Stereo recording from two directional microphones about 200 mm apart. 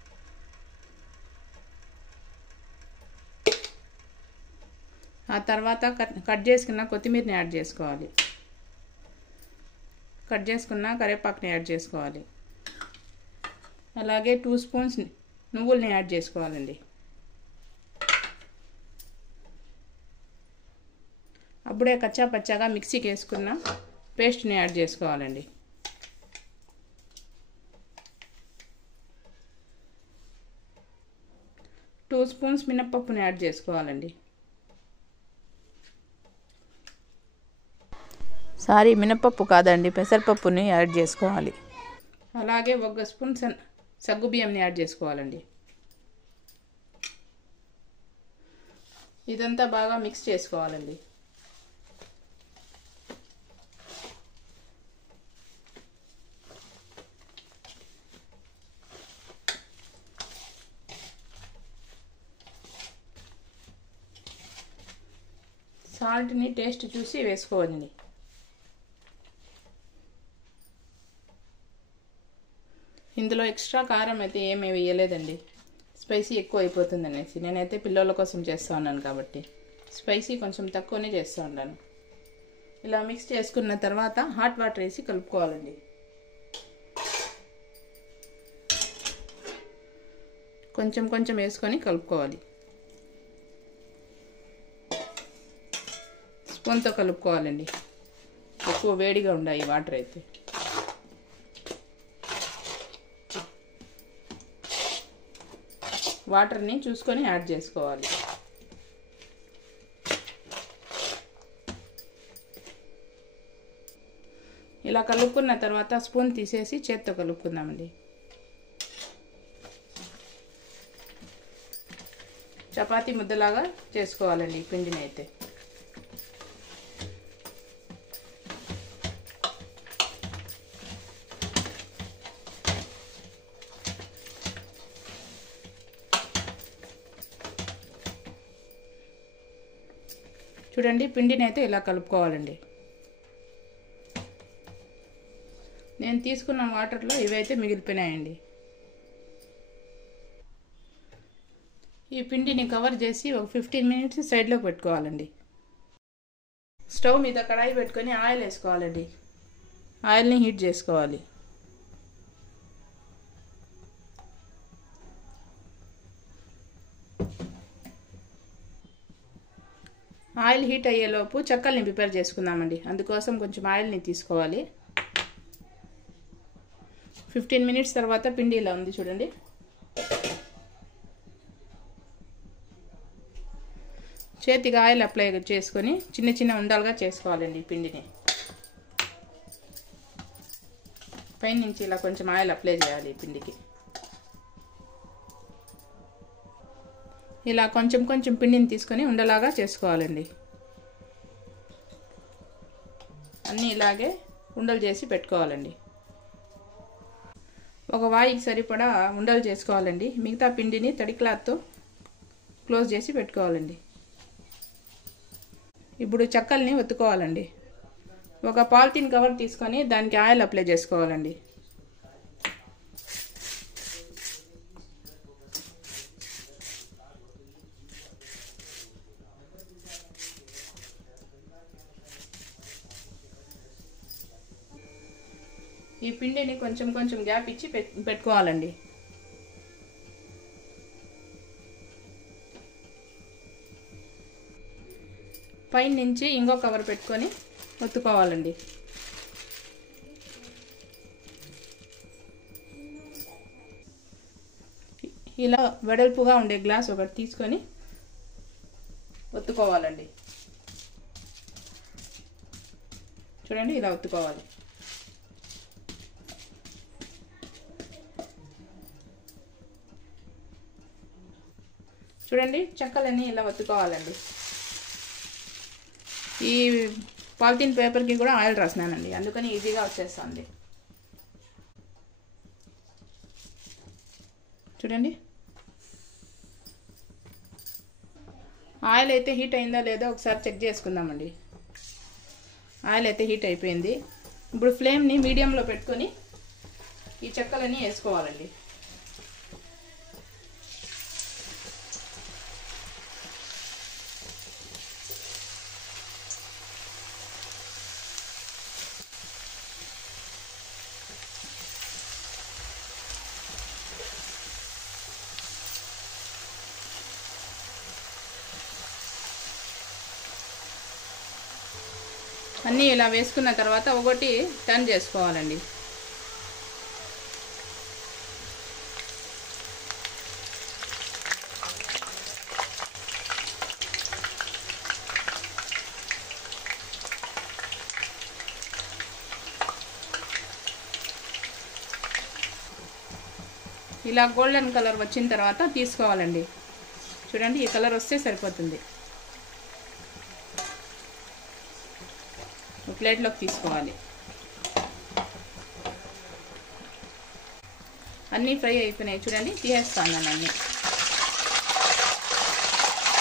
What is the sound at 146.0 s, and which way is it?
Speech, 60° left (ahead or behind).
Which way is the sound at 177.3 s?
40° left (ahead or behind).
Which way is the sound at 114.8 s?
65° left (ahead or behind).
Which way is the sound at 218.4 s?
65° left (ahead or behind).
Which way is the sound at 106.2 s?
65° left (ahead or behind).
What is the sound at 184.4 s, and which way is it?
Speech, 55° left (ahead or behind).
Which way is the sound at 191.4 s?
65° left (ahead or behind).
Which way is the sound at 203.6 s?
60° left (ahead or behind).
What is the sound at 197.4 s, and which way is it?
Speech, 50° left (ahead or behind).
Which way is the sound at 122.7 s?
65° left (ahead or behind).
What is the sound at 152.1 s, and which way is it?
Speech, 60° left (ahead or behind).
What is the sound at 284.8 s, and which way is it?
Speech, 65° left (ahead or behind).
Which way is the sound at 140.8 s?
55° left (ahead or behind).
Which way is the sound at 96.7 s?
60° left (ahead or behind).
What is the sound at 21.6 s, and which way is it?
Speech, 50° left (ahead or behind).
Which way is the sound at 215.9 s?
45° left (ahead or behind).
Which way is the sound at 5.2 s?
50° left (ahead or behind).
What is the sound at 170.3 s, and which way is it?
A woman's voice, 50° left (ahead or behind).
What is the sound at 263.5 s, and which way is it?
Speech, 65° left (ahead or behind).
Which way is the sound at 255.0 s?
55° left (ahead or behind).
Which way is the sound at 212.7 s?
55° left (ahead or behind).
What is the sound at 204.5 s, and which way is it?
A woman's voice, 60° left (ahead or behind).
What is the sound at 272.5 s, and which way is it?
Speech, 65° left (ahead or behind).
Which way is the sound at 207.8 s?
50° left (ahead or behind).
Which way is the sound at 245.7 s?
60° left (ahead or behind).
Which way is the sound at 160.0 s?
55° left (ahead or behind).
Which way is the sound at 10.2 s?
50° left (ahead or behind).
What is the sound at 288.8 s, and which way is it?
A woman's voice, 35° left (ahead or behind).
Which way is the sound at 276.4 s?
50° left (ahead or behind).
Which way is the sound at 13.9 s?
60° left (ahead or behind).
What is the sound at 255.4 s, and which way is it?
Speech, 55° left (ahead or behind).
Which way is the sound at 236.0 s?
65° left (ahead or behind).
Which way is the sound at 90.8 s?
60° left (ahead or behind).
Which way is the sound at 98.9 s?
65° left (ahead or behind).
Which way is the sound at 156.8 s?
55° left (ahead or behind).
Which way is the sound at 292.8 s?
40° left (ahead or behind).